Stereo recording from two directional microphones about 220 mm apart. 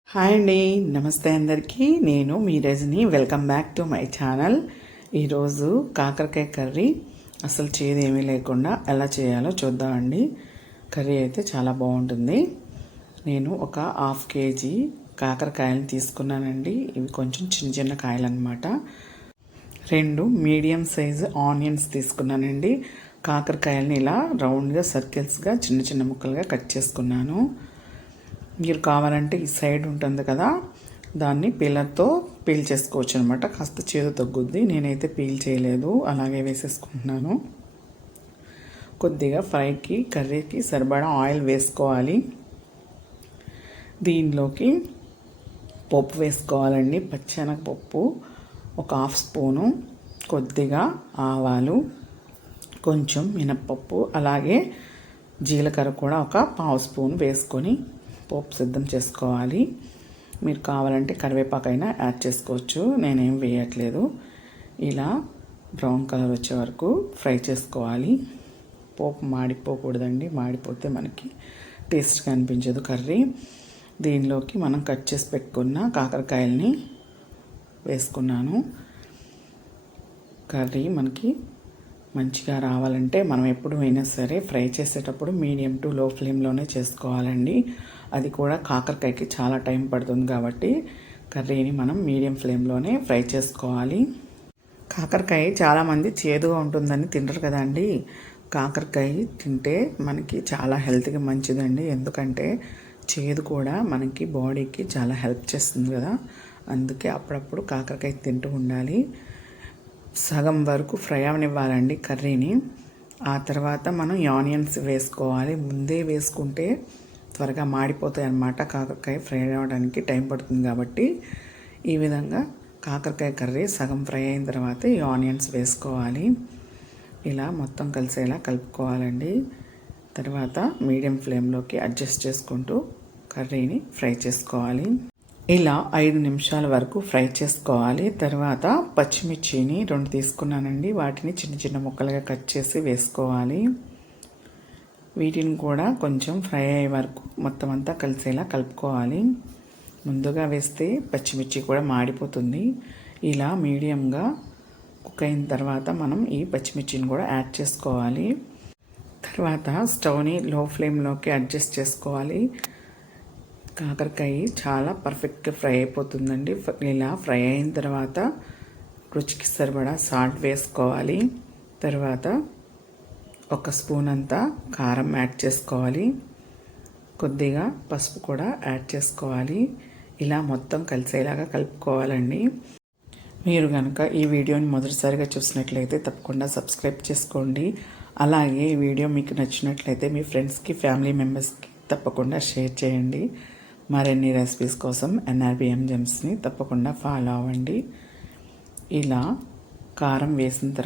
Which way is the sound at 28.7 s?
5° right (ahead or behind).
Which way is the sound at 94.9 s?
10° right (ahead or behind).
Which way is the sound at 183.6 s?
5° right (ahead or behind).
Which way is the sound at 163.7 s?
5° right (ahead or behind).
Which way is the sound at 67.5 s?
5° right (ahead or behind).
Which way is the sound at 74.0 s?
5° right (ahead or behind).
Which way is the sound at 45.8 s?
5° right (ahead or behind).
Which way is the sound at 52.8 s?
5° right (ahead or behind).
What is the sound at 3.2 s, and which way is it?
Speech, centre (ahead or behind).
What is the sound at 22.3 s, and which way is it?
Speech, centre (ahead or behind).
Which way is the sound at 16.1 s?
Centre (ahead or behind).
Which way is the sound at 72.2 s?
Centre (ahead or behind).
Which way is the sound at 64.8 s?
5° right (ahead or behind).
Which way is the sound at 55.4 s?
5° right (ahead or behind).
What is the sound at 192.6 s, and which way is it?
Speech, 10° right (ahead or behind).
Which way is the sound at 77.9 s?
Centre (ahead or behind).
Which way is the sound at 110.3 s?
5° right (ahead or behind).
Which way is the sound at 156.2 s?
Centre (ahead or behind).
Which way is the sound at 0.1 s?
5° right (ahead or behind).